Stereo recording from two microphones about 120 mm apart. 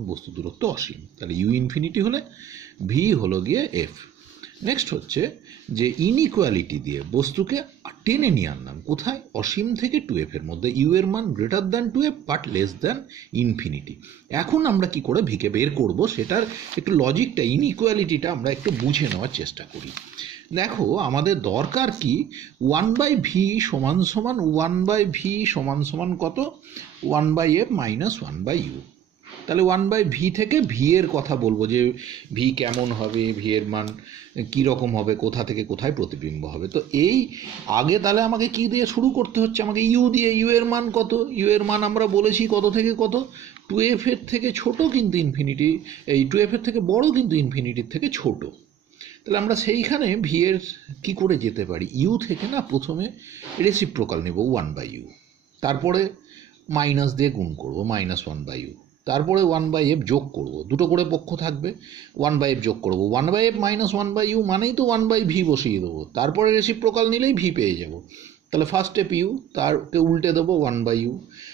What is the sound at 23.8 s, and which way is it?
Speech, 30° right (ahead or behind).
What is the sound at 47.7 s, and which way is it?
A man's voice, 30° right (ahead or behind).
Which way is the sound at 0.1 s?
25° right (ahead or behind).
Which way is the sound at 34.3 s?
30° right (ahead or behind).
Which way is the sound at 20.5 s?
30° right (ahead or behind).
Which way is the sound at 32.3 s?
45° right (ahead or behind).